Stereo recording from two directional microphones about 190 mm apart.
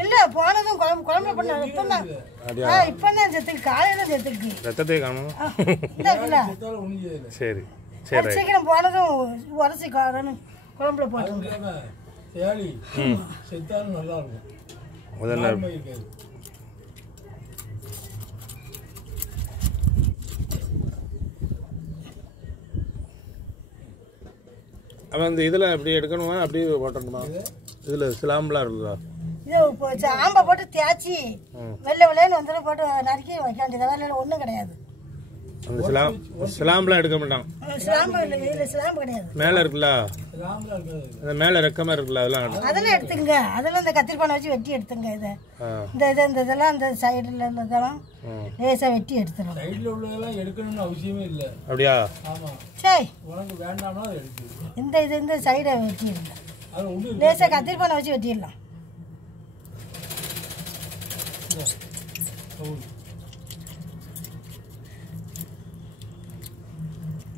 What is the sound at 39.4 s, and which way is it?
A man's voice, 20° right (ahead or behind).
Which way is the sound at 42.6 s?
55° right (ahead or behind).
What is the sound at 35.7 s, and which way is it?
A man's voice, 15° right (ahead or behind).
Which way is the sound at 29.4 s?
55° right (ahead or behind).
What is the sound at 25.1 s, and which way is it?
Speech, 20° right (ahead or behind).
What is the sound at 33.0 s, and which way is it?
Speech, 55° right (ahead or behind).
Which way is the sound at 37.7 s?
55° right (ahead or behind).